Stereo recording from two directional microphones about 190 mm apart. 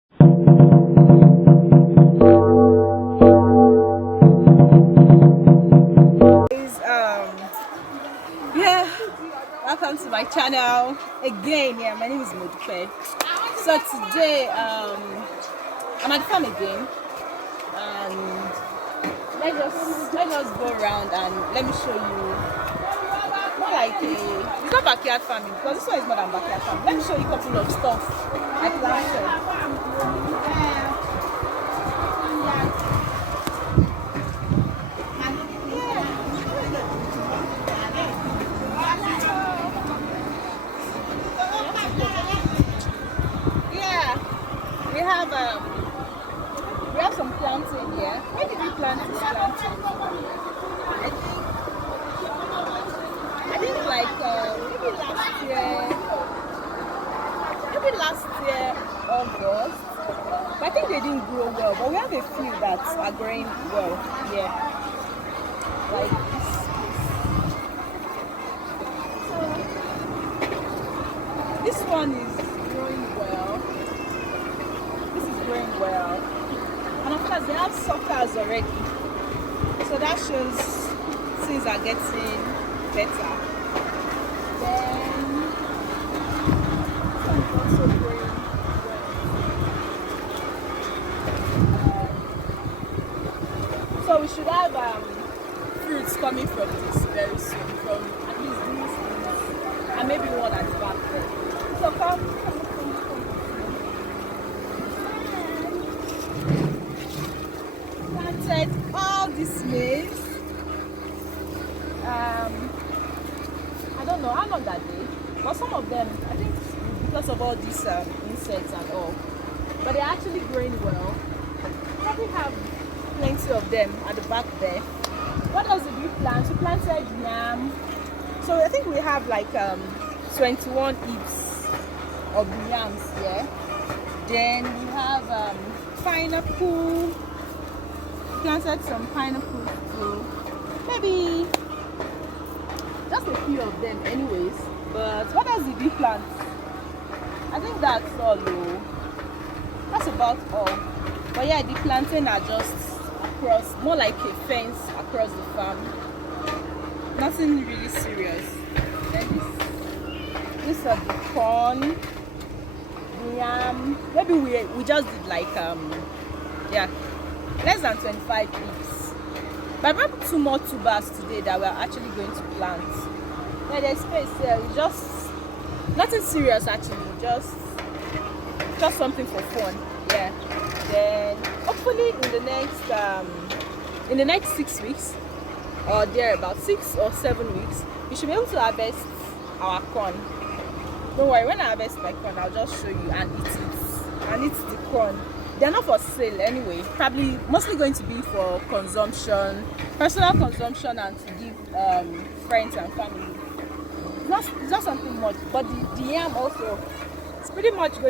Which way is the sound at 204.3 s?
5° left (ahead or behind).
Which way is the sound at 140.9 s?
25° right (ahead or behind).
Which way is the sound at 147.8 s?
5° right (ahead or behind).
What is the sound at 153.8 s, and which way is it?
Speech, 25° right (ahead or behind).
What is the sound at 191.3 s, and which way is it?
Speech, 30° right (ahead or behind).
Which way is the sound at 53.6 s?
5° right (ahead or behind).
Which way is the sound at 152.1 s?
15° right (ahead or behind).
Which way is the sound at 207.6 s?
5° right (ahead or behind).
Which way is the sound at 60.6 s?
10° right (ahead or behind).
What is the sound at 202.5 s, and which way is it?
Speech, 5° left (ahead or behind).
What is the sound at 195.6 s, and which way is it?
Speech, 15° right (ahead or behind).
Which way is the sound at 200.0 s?
Centre (ahead or behind).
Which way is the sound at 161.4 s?
5° right (ahead or behind).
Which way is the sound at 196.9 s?
10° left (ahead or behind).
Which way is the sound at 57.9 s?
5° right (ahead or behind).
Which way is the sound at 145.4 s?
10° right (ahead or behind).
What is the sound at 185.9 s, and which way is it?
Speech, centre (ahead or behind).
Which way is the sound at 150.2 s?
Centre (ahead or behind).